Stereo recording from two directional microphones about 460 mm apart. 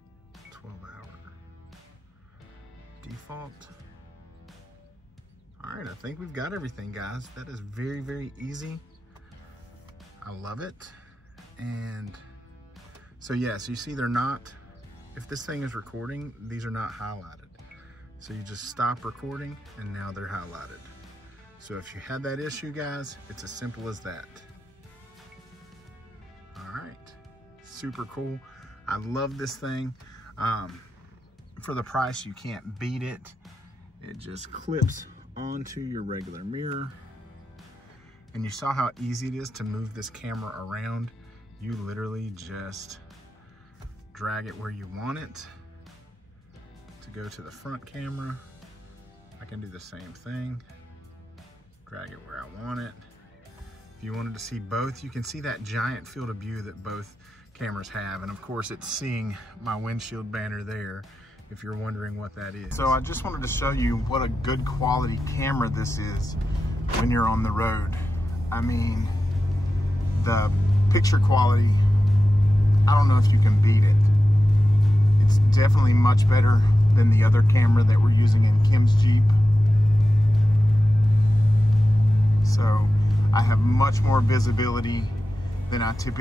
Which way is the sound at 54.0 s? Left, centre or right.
Centre.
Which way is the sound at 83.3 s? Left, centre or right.
Centre.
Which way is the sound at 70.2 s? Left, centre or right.
Centre.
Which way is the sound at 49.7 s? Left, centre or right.
Centre.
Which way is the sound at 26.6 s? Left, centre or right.
Centre.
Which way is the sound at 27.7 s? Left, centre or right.
Centre.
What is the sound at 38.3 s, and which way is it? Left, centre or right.
Speech, centre.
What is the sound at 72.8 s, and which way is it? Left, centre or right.
Speech, centre.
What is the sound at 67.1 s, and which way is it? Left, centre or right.
Speech, centre.